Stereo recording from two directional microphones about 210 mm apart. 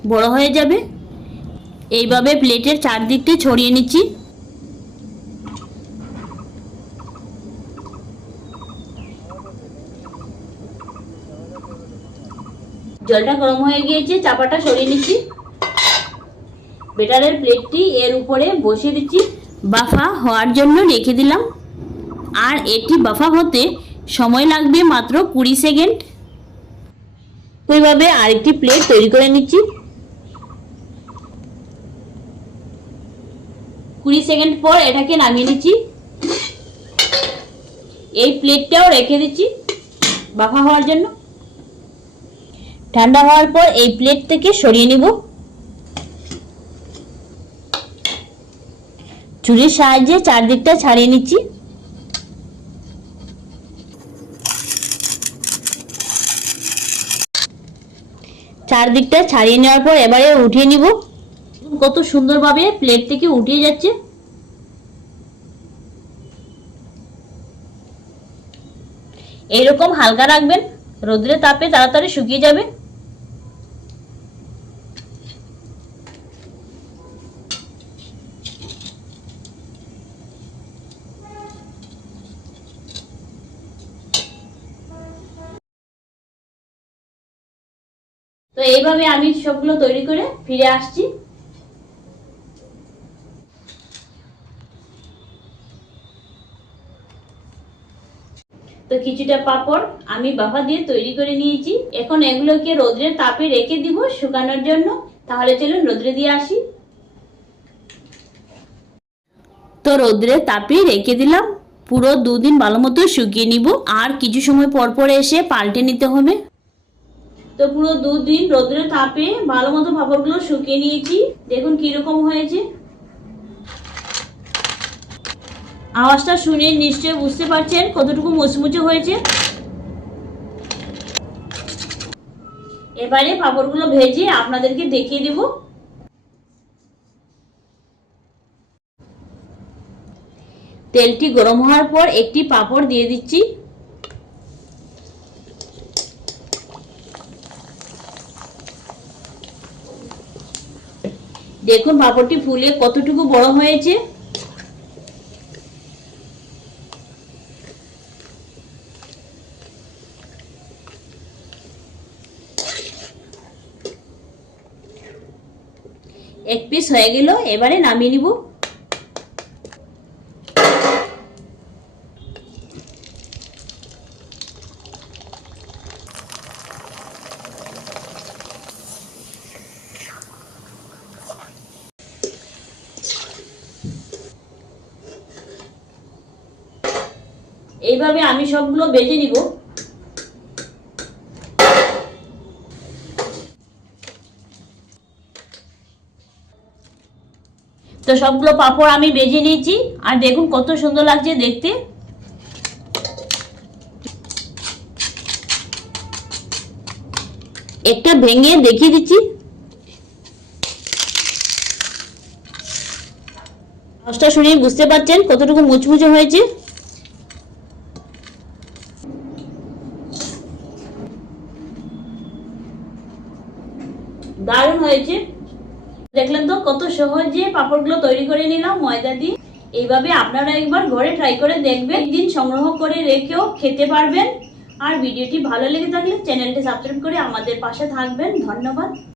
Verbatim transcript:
বড় হয়ে যাবে। এইভাবে প্লেটের চারদিকটি ছড়িয়ে নিচ্ছি। জলটা গরম হয়ে গিয়েছে, চাপাটা সরিয়ে নিচ্ছি। বেটারের প্লেটটি এর উপরে বসিয়ে দিচ্ছি। বাফা হওয়ার জন্য রেখে দিলাম, আর এটি বাফা হতে সময় লাগবে মাত্র কুড়ি সেকেন্ড। ওইভাবে আরেকটি প্লেট তৈরি করে নিচ্ছি। কুড়ি সেকেন্ড পর এটাকে নামিয়ে নিচ্ছি। এই প্লেটটাও রেখে দিচ্ছি বাফা হওয়ার জন্য। ঠান্ডা হওয়ার পর এই প্লেট থেকে সরিয়ে নিব। ছুরির সাহায্যে চারদিকটা ছাড়িয়ে নিচ্ছি। চারদিকটা ছাড়িয়ে নেওয়ার পর এবারে উঠিয়ে নিব। কত সুন্দরভাবে প্লেট থেকে উঠিয়ে যাচ্ছে। এইরকম হালকা রাখবেন, রোদ্রের তাপে তাড়াতাড়ি শুকিয়ে যাবে। তো এইভাবে আমি সবগুলো তৈরি করে ফিরে আসছি। তো কিছুটা পাপড় আমি বাফা দিয়ে তৈরি করে নিয়েছি। এখন এগুলোকে রোদ্রের তাপে রেখে দিব শুকানোর জন্য। তাহলে চলুন রোদ্রে দিয়ে আসি। তো রোদ্রের তাপে রেখে দিলাম, পুরো দুদিন ভালো মতো শুকিয়ে নিব। আর কিছু সময় পর পর এসে পাল্টে নিতে হবে। তো পুরো দুদিন রোদ্রের তাপে ভালো মতো পাপড়গুলো শুকিয়ে নিয়েছি। দেখুন কিরকম হয়েছে। আওয়াজটা শুনে নিশ্চয়ই বুঝতে পারছেন কতটুকু মুচমুচে হয়েছে। এবারে পাপড়গুলো ভেজে আপনাদেরকে দেখিয়ে দেব। তেলটি গরম হওয়ার পর একটি পাপড় দিয়ে দিচ্ছি। দেখুন পাপড়টি ফুলে কতটুকু বড় হয়েছে। এক পিস হয়ে গেল, এবারে নামিয়ে নিব। এইভাবে আমি সবগুলো বেজে নিব। তো সবগুলো পাপড় আমি বেজে নিয়েছি, আর দেখুন কত সুন্দর লাগছে দেখতে। একটা ভেঙে দেখিয়ে দিচ্ছি। আওয়াজটা শুনে বুঝতে পারছেন কতটুকু মুচমুচে হয়েছে। দারুণ হয়েছে। দেখলেন তো কত সহজে পাপড়গুলো তৈরি করে নিলাম ময়দা দিয়ে। এইভাবে আপনারা একবার ঘরে ট্রাই করে দেখবেন, একদিন সংগ্রহ করে রেখেও খেতে পারবেন। আর ভিডিওটি ভালো লেগে থাকলে চ্যানেলটি সাবস্ক্রাইব করে আমাদের পাশে থাকবেন। ধন্যবাদ।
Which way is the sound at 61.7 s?
15° left (ahead or behind).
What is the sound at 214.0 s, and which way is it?
A woman's voice, 35° left (ahead or behind).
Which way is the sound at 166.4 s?
40° left (ahead or behind).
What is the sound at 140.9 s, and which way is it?
A woman's voice, 40° left (ahead or behind).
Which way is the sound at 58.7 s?
35° right (ahead or behind).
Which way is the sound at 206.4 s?
5° right (ahead or behind).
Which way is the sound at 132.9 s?
Centre (ahead or behind).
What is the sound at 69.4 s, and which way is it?
A woman's voice, centre (ahead or behind).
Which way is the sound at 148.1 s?
5° right (ahead or behind).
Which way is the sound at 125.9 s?
5° right (ahead or behind).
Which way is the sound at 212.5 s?
Centre (ahead or behind).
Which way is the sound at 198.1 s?
Centre (ahead or behind).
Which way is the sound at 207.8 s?
35° left (ahead or behind).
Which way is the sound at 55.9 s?
Centre (ahead or behind).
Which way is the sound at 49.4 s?
25° right (ahead or behind).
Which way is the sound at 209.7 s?
5° right (ahead or behind).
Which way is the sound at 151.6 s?
40° left (ahead or behind).